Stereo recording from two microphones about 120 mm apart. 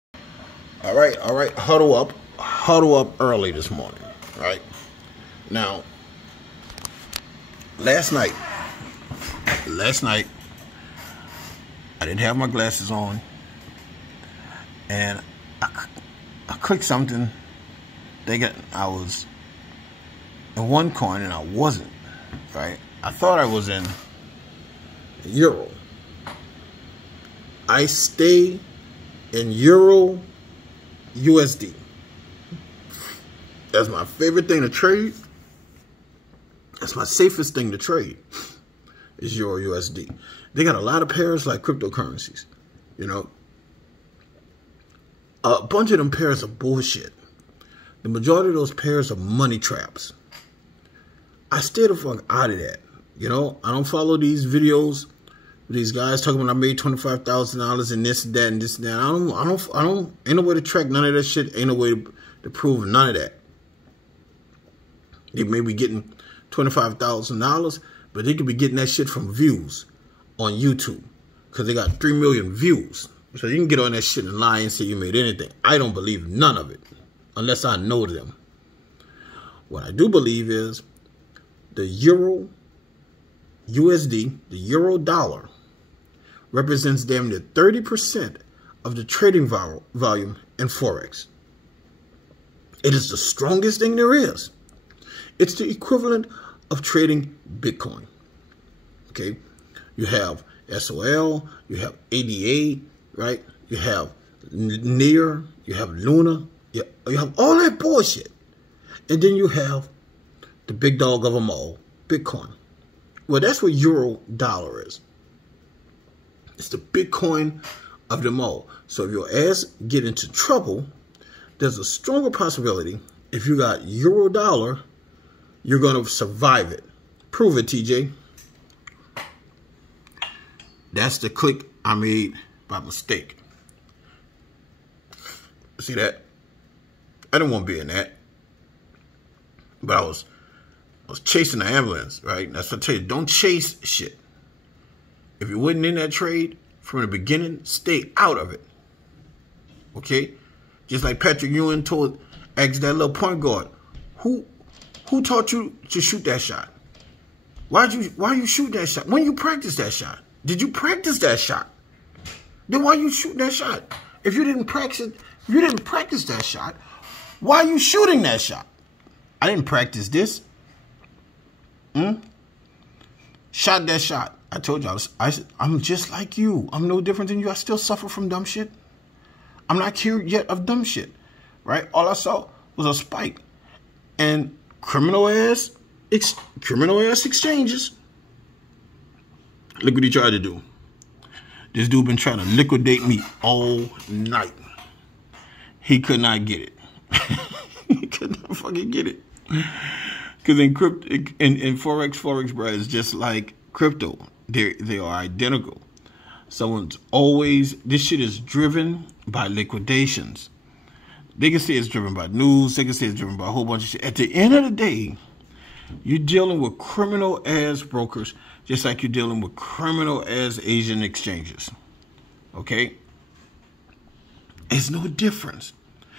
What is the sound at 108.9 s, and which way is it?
Speech, 35° right (ahead or behind).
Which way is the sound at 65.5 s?
45° right (ahead or behind).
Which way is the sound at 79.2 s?
40° right (ahead or behind).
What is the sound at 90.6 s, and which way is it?
Speech, 35° right (ahead or behind).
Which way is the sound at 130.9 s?
25° right (ahead or behind).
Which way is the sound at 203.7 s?
10° right (ahead or behind).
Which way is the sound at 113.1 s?
35° right (ahead or behind).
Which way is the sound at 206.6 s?
15° right (ahead or behind).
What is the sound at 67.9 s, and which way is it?
Speech, 45° right (ahead or behind).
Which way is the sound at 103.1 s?
40° right (ahead or behind).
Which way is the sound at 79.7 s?
40° right (ahead or behind).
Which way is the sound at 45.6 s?
35° right (ahead or behind).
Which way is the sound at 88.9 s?
45° right (ahead or behind).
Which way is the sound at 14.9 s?
15° right (ahead or behind).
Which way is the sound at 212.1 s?
20° left (ahead or behind).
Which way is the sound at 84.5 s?
50° right (ahead or behind).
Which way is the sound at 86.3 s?
45° right (ahead or behind).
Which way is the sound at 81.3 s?
35° right (ahead or behind).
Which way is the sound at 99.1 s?
45° right (ahead or behind).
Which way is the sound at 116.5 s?
35° right (ahead or behind).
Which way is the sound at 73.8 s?
35° right (ahead or behind).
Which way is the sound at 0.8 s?
20° left (ahead or behind).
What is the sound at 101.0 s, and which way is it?
Speech, 35° right (ahead or behind).